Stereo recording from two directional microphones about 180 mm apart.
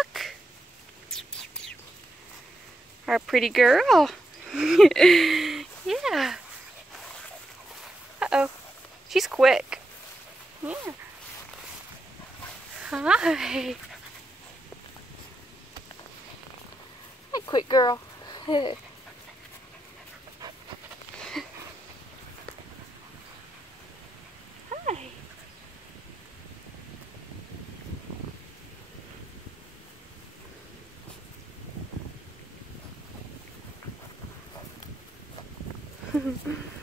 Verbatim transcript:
Our pretty girl. Yeah. Uh-oh. She's quick. Yeah. Hi. Hi, quick girl. Hi.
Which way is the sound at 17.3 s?
25° left (ahead or behind).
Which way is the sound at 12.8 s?
5° right (ahead or behind).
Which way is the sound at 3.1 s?
Centre (ahead or behind).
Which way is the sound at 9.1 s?
Centre (ahead or behind).